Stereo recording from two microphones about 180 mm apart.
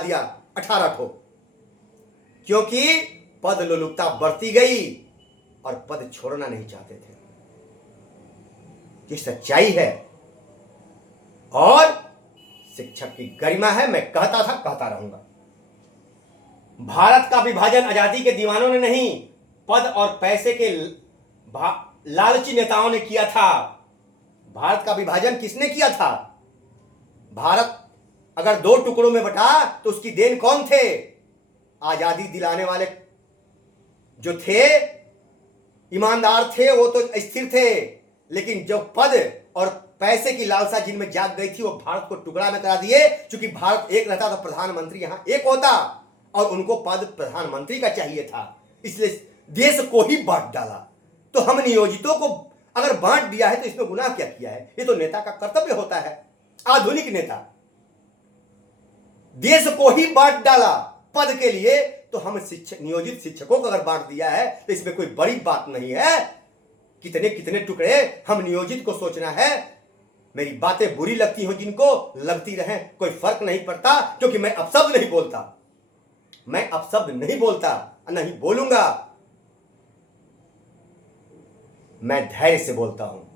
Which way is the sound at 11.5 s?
15° left (ahead or behind).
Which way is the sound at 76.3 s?
15° left (ahead or behind).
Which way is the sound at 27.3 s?
15° left (ahead or behind).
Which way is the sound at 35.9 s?
15° left (ahead or behind).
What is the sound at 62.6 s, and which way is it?
A man's voice, 15° left (ahead or behind).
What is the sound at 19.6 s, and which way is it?
Speech, 15° left (ahead or behind).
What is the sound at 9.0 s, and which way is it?
Speech, 15° left (ahead or behind).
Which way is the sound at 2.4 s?
15° left (ahead or behind).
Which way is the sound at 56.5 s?
15° left (ahead or behind).